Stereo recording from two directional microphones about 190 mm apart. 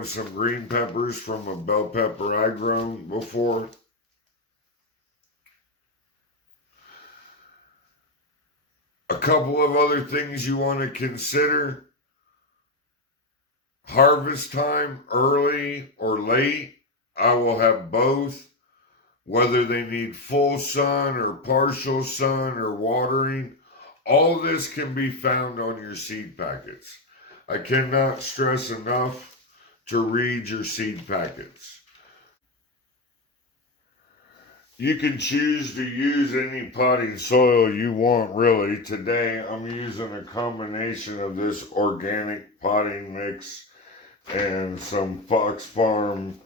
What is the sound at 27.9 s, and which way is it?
Speech, 55° left (ahead or behind).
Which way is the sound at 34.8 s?
60° left (ahead or behind).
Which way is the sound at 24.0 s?
55° left (ahead or behind).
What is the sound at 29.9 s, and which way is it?
Speech, 55° left (ahead or behind).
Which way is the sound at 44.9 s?
35° left (ahead or behind).